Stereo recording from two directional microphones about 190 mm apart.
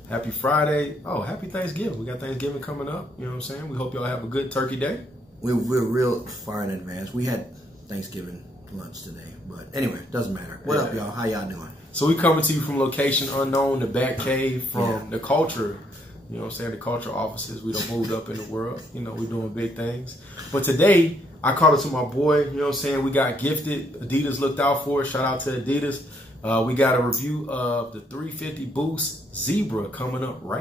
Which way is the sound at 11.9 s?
10° left (ahead or behind).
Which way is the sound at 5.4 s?
20° right (ahead or behind).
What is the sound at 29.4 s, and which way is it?
Speech, 10° left (ahead or behind).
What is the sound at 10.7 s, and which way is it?
A man's voice, 20° right (ahead or behind).